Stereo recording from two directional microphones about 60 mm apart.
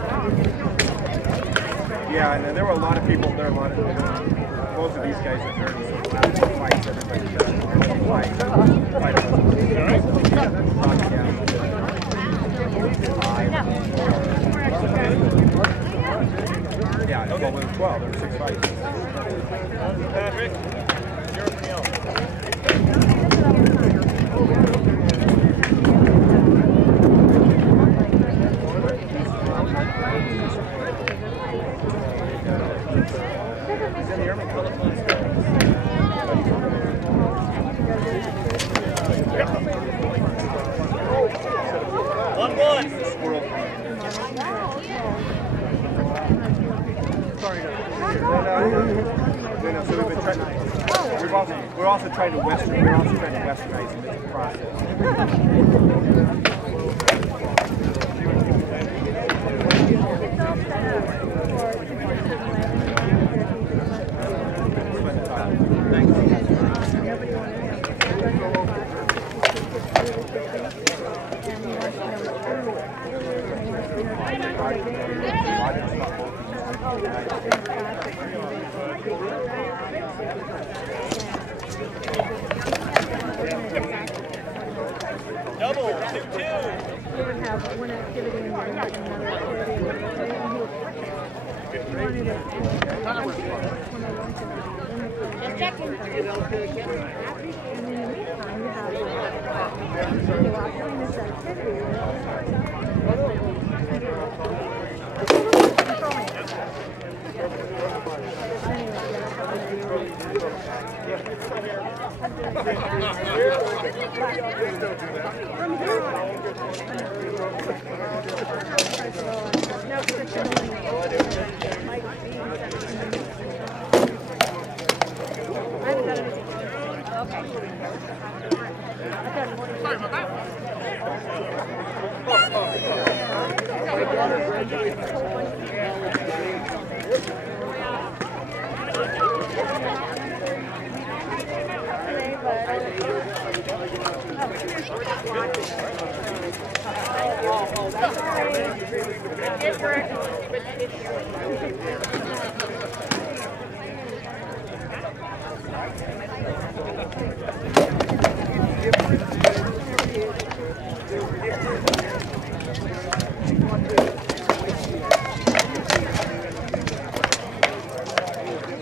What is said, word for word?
Yeah, and there were a lot of people there, a lot of most of these guys are there to sort of fights, everybody does. Fight, fight us. Yeah, that's not, yeah. Five. Yeah, no, there were twelve, there were six fights. Patrick, you're up One one. Squirrel. Sorry, no. No, no, so we've been trying to, we've also, we're also trying to western, we're also trying to westernize the process. Double, two, two. We would have one activity and then another activity. Just checking. And in the meantime, you have so while doing this activity,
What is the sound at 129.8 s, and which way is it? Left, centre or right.
Speech, centre.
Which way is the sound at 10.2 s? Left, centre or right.
Centre.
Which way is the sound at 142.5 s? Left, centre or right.
Right.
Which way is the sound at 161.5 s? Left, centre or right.
Left.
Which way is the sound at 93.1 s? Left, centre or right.
Centre.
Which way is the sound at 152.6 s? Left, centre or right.
Right.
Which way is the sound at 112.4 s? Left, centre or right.
Left.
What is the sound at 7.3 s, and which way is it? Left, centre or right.
Speech, right.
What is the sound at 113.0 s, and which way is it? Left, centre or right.
Speech, left.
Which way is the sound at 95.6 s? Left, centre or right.
Right.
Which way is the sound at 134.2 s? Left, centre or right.
Left.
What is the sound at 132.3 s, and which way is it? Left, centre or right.
Speech, left.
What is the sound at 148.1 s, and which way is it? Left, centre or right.
Speech, left.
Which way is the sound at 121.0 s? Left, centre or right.
Centre.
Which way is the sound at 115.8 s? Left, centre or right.
Right.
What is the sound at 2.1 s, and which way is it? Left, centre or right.
Speech, right.